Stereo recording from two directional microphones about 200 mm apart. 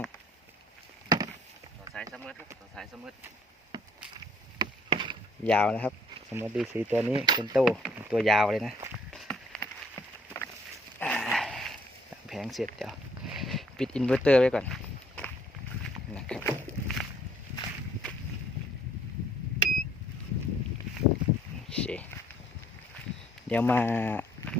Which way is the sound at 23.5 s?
10° left (ahead or behind).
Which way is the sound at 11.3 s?
Centre (ahead or behind).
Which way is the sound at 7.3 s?
20° right (ahead or behind).